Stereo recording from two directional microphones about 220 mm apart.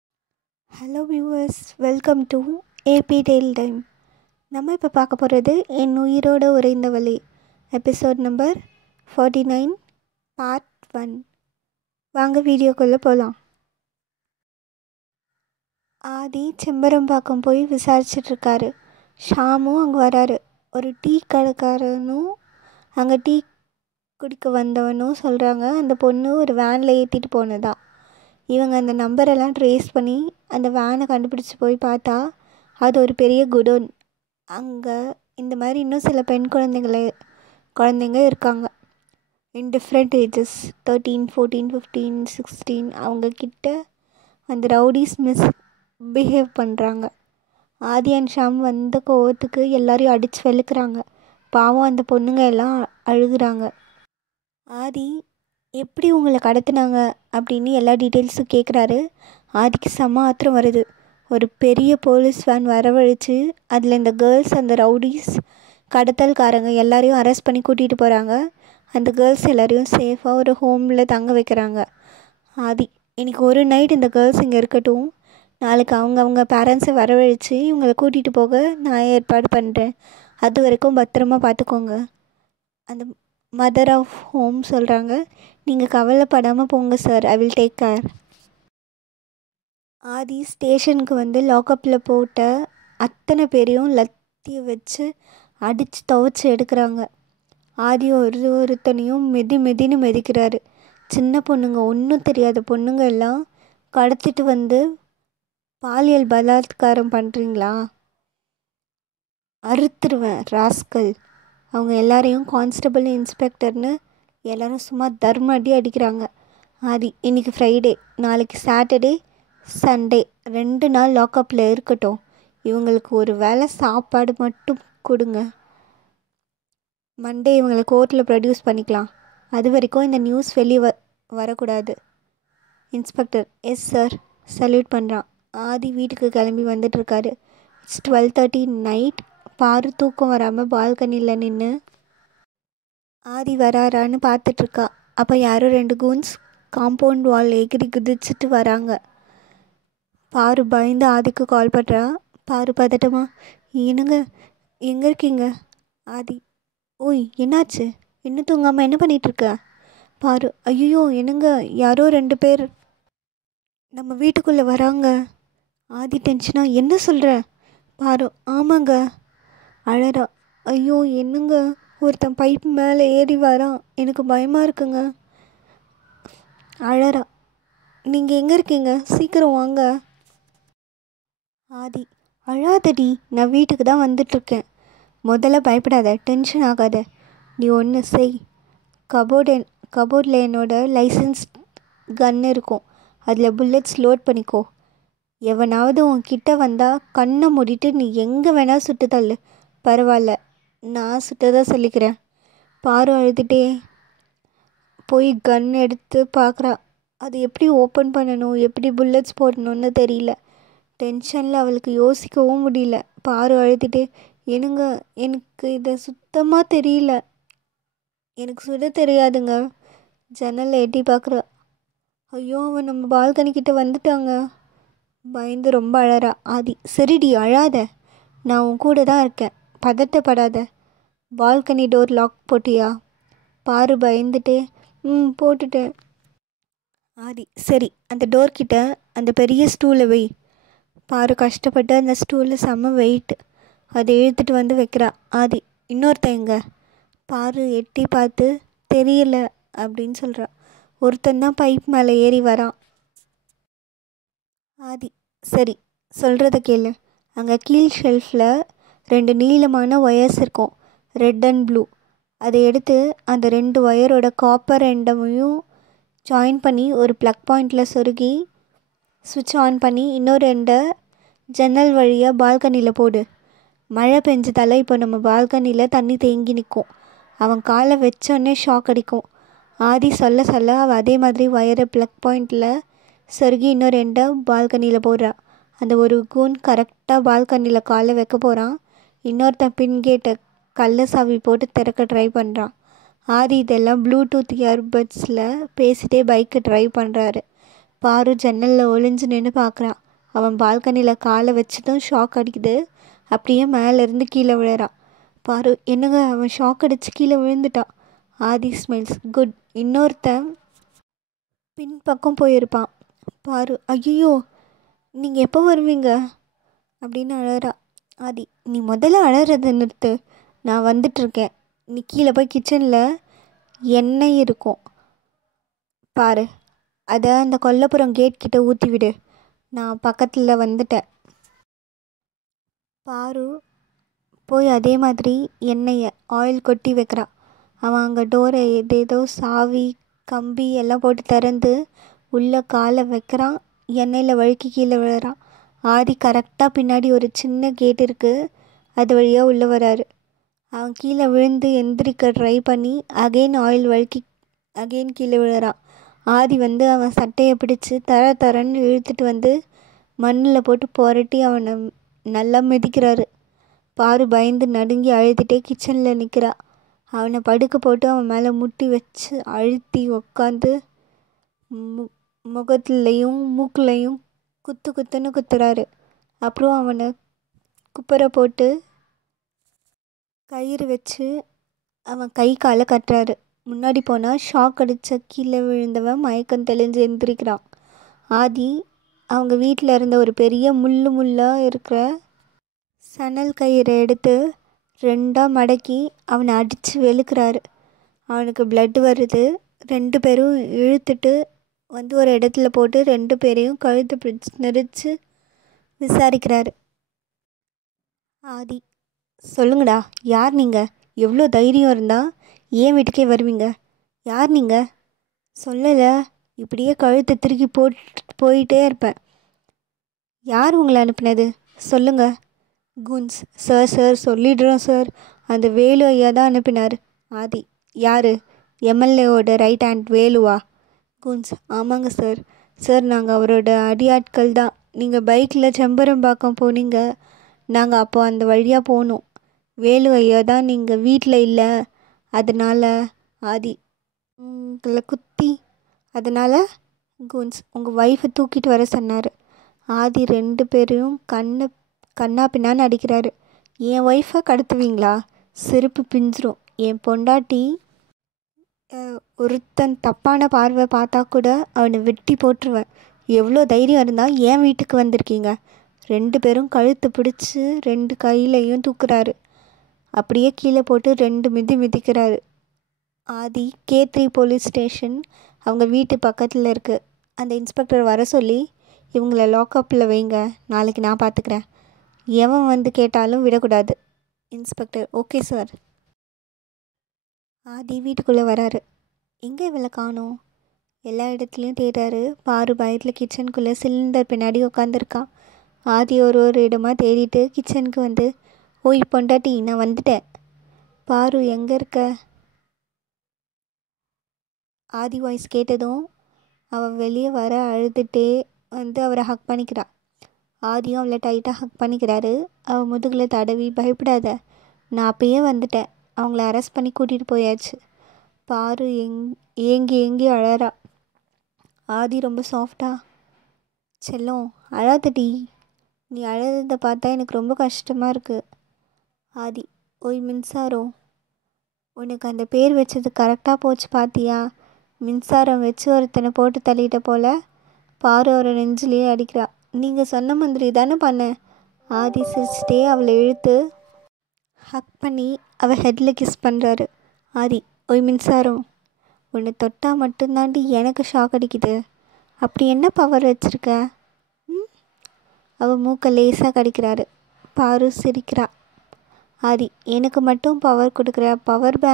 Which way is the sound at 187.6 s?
35° right (ahead or behind).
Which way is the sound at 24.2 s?
35° right (ahead or behind).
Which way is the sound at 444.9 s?
40° right (ahead or behind).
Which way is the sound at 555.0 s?
35° right (ahead or behind).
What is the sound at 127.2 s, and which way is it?
A woman's voice, 35° right (ahead or behind).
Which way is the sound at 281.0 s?
35° right (ahead or behind).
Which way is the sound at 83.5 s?
35° right (ahead or behind).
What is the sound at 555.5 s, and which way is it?
A woman's voice, 35° right (ahead or behind).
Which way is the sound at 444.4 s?
30° right (ahead or behind).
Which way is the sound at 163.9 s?
45° right (ahead or behind).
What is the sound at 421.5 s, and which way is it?
A woman's voice, 35° right (ahead or behind).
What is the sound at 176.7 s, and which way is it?
A woman's voice, 40° right (ahead or behind).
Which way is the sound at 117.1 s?
35° right (ahead or behind).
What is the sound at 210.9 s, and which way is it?
A woman's voice, 35° right (ahead or behind).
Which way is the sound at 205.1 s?
35° right (ahead or behind).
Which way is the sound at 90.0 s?
35° right (ahead or behind).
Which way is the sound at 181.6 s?
35° right (ahead or behind).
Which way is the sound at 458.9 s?
40° right (ahead or behind).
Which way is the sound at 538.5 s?
30° right (ahead or behind).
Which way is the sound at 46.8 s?
35° right (ahead or behind).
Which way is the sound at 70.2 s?
35° right (ahead or behind).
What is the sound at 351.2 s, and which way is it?
A woman's voice, 35° right (ahead or behind).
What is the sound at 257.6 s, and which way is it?
A woman's voice, 35° right (ahead or behind).